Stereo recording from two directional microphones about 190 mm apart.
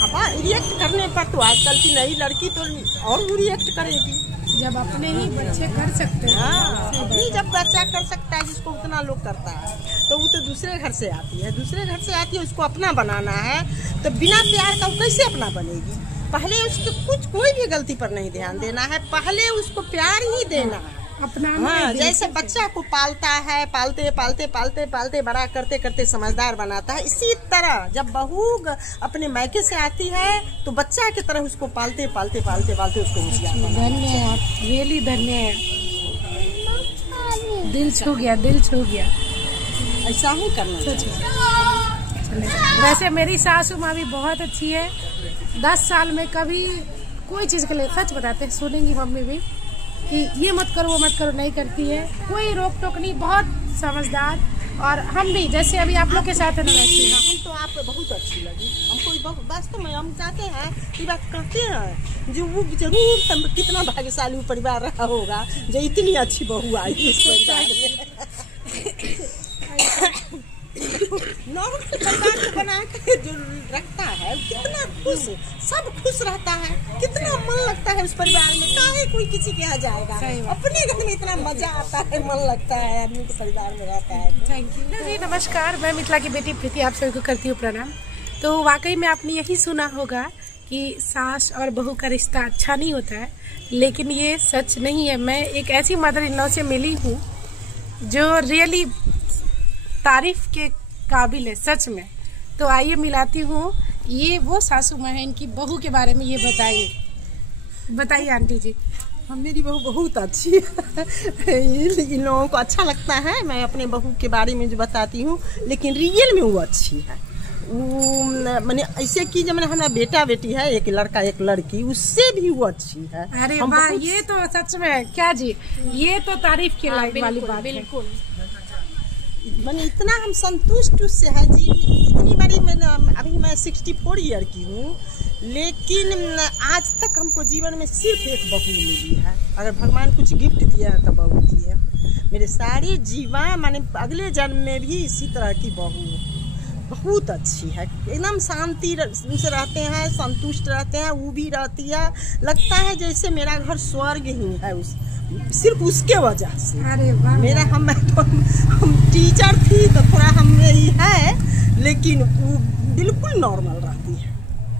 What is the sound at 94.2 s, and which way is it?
Speech, 10° right (ahead or behind).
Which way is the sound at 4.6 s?
35° right (ahead or behind).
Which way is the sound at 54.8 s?
5° right (ahead or behind).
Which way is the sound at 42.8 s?
10° right (ahead or behind).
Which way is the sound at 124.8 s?
Centre (ahead or behind).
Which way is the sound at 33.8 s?
25° right (ahead or behind).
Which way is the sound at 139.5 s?
5° right (ahead or behind).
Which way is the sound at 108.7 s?
75° right (ahead or behind).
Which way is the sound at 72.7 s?
25° left (ahead or behind).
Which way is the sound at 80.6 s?
25° left (ahead or behind).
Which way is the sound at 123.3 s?
90° right.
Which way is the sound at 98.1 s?
5° right (ahead or behind).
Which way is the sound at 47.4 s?
15° right (ahead or behind).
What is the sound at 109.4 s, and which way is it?
Speech, 10° right (ahead or behind).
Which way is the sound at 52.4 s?
Centre (ahead or behind).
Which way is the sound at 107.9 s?
90° right.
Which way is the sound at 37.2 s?
20° right (ahead or behind).